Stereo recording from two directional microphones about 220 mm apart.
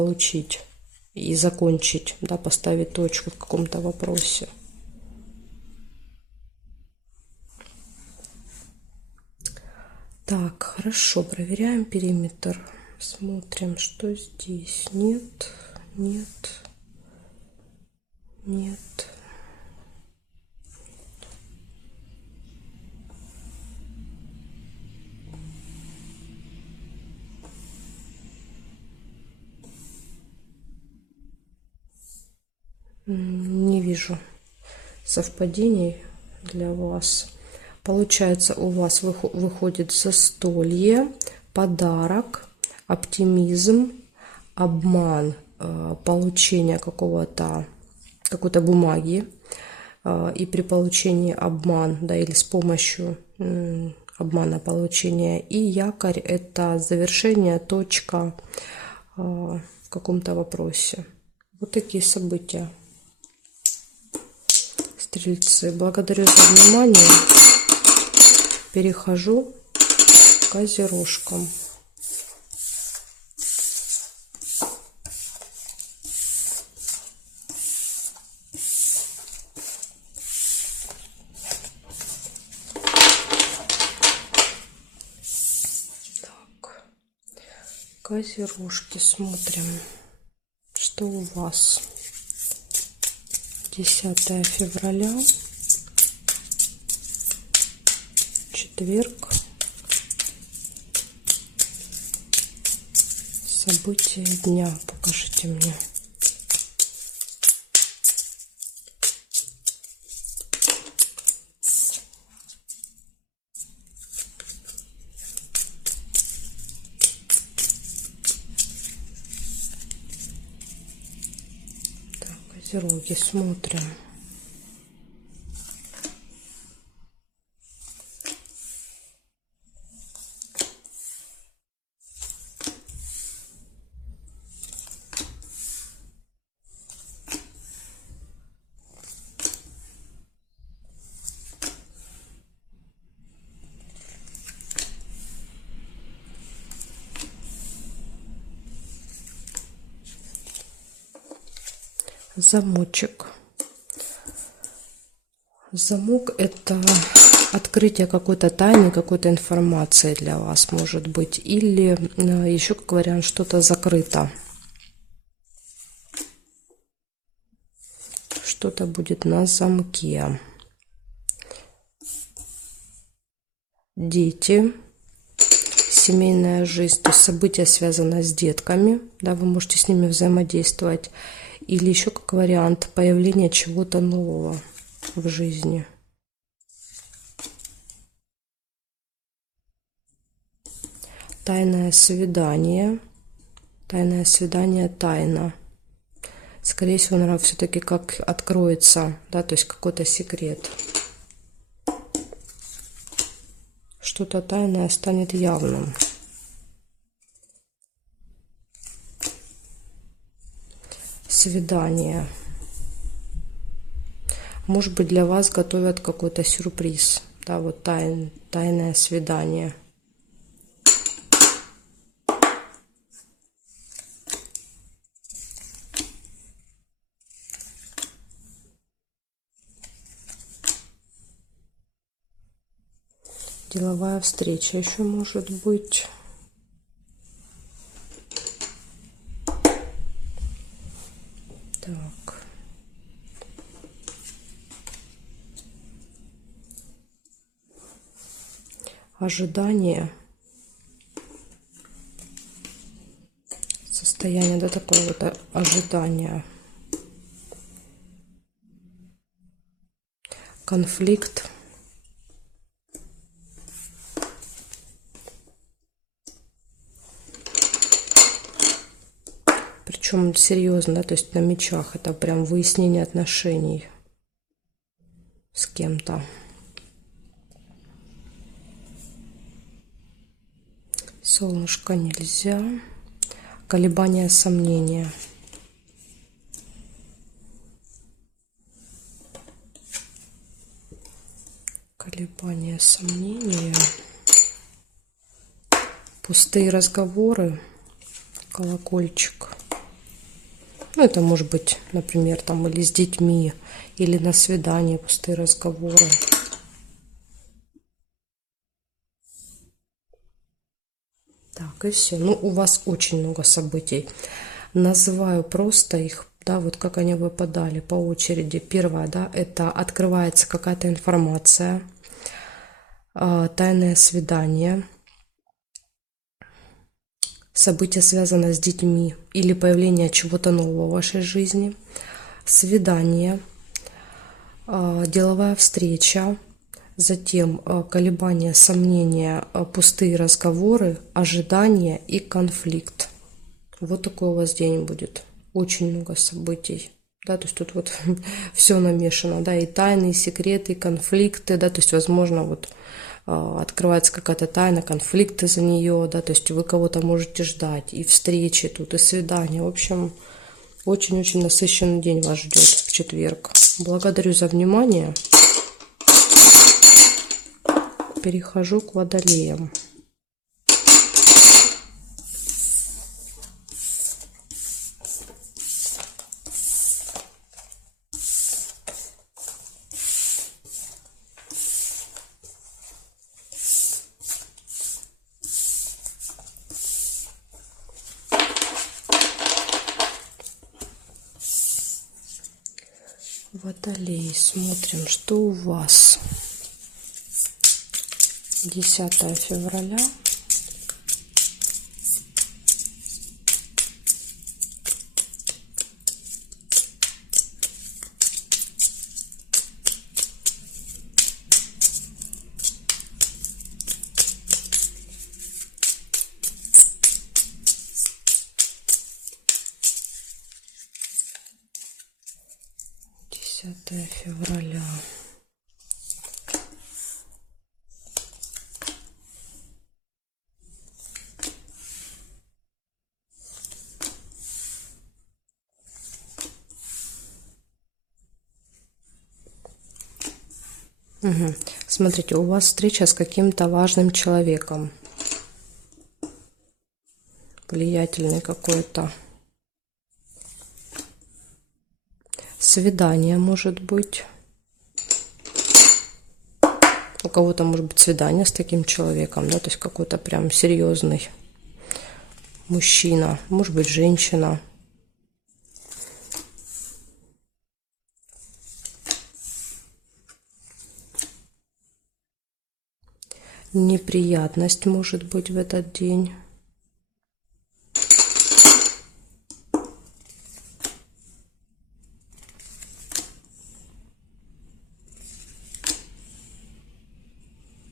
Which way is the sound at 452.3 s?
45° right (ahead or behind).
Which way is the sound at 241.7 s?
50° right (ahead or behind).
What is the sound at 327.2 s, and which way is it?
A woman's voice, 45° right (ahead or behind).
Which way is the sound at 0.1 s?
30° right (ahead or behind).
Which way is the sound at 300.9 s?
45° right (ahead or behind).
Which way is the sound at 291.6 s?
40° right (ahead or behind).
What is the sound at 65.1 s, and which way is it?
Speech, 45° right (ahead or behind).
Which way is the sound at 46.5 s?
45° right (ahead or behind).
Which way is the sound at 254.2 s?
35° right (ahead or behind).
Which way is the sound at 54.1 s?
50° right (ahead or behind).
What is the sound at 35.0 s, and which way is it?
Speech, 50° right (ahead or behind).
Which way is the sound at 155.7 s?
45° right (ahead or behind).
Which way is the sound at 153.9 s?
50° right (ahead or behind).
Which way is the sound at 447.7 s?
50° right (ahead or behind).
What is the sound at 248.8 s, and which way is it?
Speech, 35° right (ahead or behind).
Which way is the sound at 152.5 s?
50° right (ahead or behind).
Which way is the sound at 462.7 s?
45° right (ahead or behind).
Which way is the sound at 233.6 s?
20° right (ahead or behind).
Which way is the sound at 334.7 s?
45° right (ahead or behind).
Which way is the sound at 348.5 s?
45° right (ahead or behind).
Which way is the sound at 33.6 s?
45° right (ahead or behind).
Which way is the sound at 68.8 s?
50° right (ahead or behind).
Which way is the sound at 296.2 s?
40° right (ahead or behind).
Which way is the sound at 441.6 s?
45° right (ahead or behind).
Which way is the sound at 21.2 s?
45° right (ahead or behind).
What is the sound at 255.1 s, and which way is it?
Speech, 40° right (ahead or behind).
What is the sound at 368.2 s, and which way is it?
Speech, 45° right (ahead or behind).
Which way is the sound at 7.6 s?
40° right (ahead or behind).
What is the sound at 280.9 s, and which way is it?
Speech, 45° right (ahead or behind).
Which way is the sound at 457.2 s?
45° right (ahead or behind).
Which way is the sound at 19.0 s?
50° right (ahead or behind).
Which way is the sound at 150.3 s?
Centre (ahead or behind).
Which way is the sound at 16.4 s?
45° right (ahead or behind).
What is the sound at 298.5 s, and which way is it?
Speech, 45° right (ahead or behind).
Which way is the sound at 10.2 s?
45° right (ahead or behind).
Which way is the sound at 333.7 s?
45° right (ahead or behind).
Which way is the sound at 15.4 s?
45° right (ahead or behind).